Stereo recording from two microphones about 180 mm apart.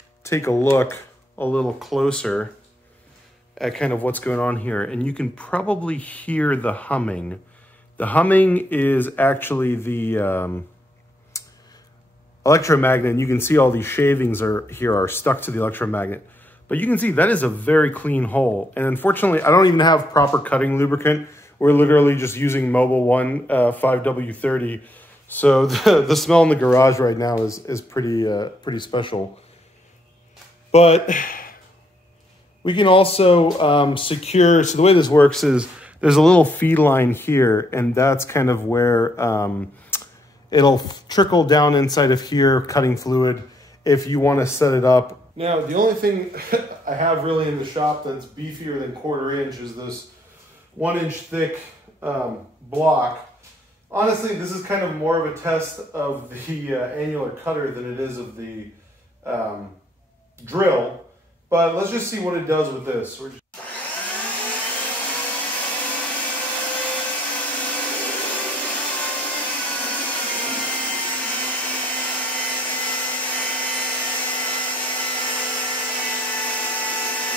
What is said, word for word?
take a look a little closer at kind of what's going on here. And you can probably hear the humming. The humming is actually the um, electromagnet. You can see all these shavings are here are stuck to the electromagnet. But you can see that is a very clean hole. And unfortunately, I don't even have proper cutting lubricant. We're literally just using Mobil one uh, five W thirty. So the, the smell in the garage right now is, is pretty, uh, pretty special. But we can also um, secure, so the way this works is there's a little feed line here, and that's kind of where um, it'll trickle down inside of here, cutting fluid, if you want to set it up. Now, the only thing I have really in the shop that's beefier than quarter inch is this one inch thick um, block. Honestly, this is kind of more of a test of the uh, annular cutter than it is of the um, drill. But let's just see what it does with this. We're just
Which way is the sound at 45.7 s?
55° right (ahead or behind).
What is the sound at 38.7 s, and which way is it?
Speech, 15° left (ahead or behind).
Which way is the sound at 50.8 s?
10° right (ahead or behind).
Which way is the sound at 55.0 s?
15° right (ahead or behind).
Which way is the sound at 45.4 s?
30° right (ahead or behind).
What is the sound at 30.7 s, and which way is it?
Speech, 35° left (ahead or behind).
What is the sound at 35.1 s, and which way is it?
Speech, 5° left (ahead or behind).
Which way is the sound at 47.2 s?
30° right (ahead or behind).